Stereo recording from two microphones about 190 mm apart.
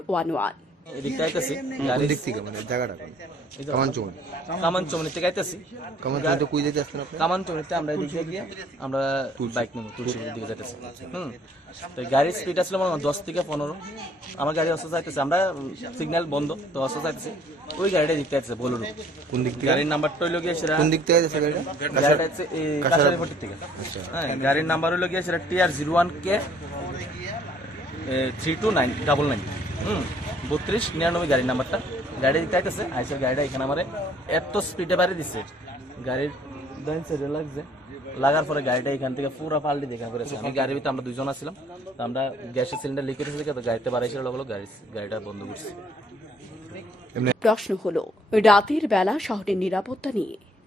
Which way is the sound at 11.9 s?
5° left (ahead or behind).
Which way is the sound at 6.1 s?
60° right (ahead or behind).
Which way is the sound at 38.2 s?
15° left (ahead or behind).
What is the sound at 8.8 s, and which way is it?
A man's voice, centre (ahead or behind).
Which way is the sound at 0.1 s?
5° left (ahead or behind).